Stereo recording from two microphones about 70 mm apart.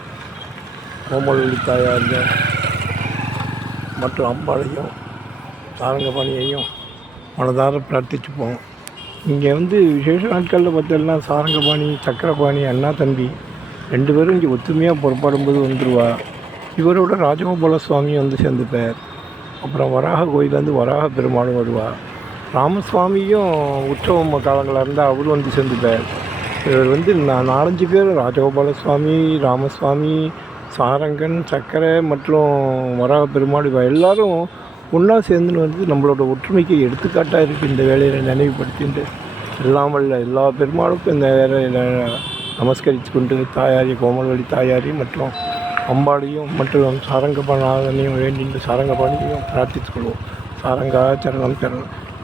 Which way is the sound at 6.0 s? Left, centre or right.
Centre.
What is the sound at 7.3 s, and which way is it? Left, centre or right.
A man's voice, centre.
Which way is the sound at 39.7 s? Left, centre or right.
Right.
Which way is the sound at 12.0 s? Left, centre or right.
Centre.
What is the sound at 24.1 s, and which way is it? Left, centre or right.
Speech, centre.